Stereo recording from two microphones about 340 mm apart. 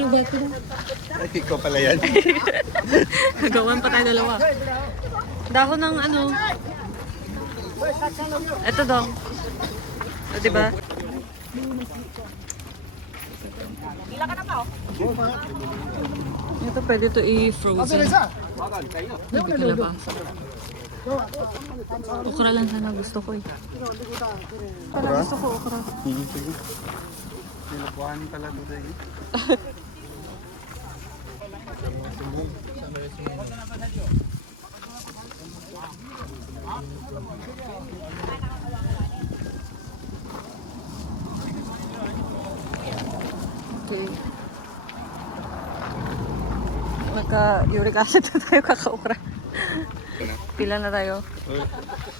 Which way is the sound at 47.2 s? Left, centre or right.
Centre.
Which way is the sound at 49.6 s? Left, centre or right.
Centre.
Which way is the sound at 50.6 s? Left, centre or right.
Centre.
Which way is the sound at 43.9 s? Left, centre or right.
Centre.